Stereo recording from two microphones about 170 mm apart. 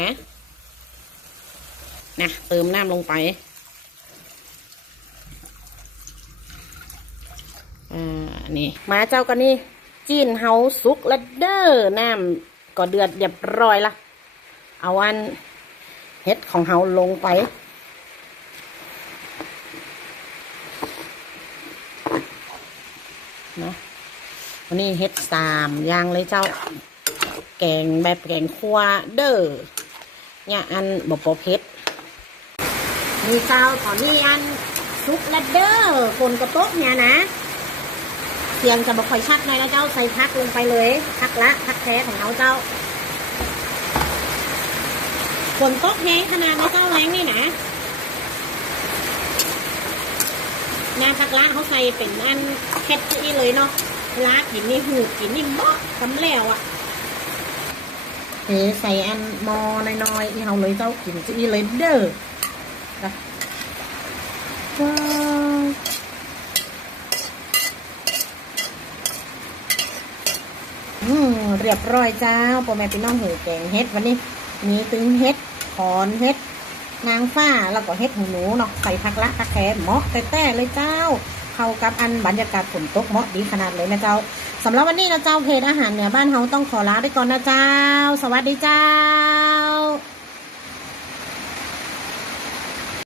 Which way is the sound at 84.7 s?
25° right (ahead or behind).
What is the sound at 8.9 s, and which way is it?
Speech, 10° left (ahead or behind).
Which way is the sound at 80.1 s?
15° right (ahead or behind).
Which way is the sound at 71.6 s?
20° right (ahead or behind).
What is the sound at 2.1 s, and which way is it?
Speech, 50° left (ahead or behind).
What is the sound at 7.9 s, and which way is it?
Speech, 60° left (ahead or behind).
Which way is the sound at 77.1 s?
20° right (ahead or behind).